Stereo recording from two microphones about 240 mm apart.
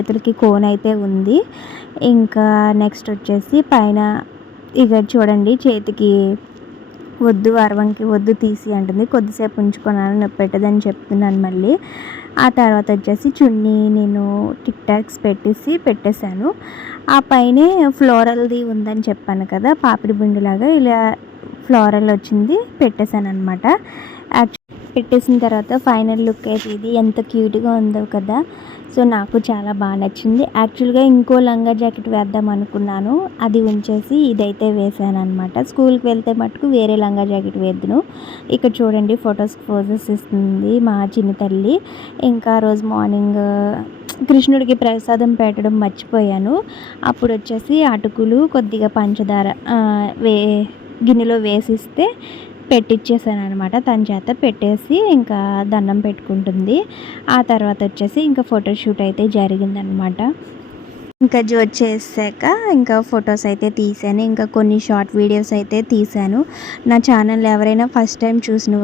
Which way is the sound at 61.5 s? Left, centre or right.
Centre.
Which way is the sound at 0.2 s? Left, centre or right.
Left.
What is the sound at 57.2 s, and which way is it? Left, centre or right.
Speech, left.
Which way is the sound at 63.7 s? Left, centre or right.
Centre.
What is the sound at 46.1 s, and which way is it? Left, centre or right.
A woman's voice, centre.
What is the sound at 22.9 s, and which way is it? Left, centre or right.
Speech, centre.